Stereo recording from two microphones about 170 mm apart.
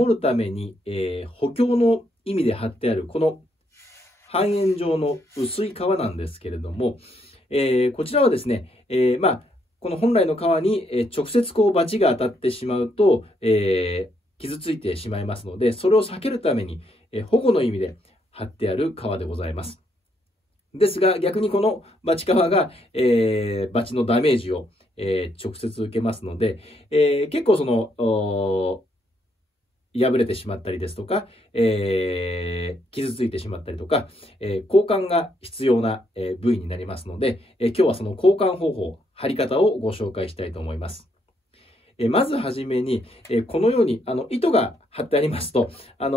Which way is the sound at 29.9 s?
35° left (ahead or behind).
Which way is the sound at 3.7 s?
15° left (ahead or behind).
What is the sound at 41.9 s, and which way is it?
Speech, 35° left (ahead or behind).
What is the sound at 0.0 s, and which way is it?
Speech, 35° left (ahead or behind).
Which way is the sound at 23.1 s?
35° left (ahead or behind).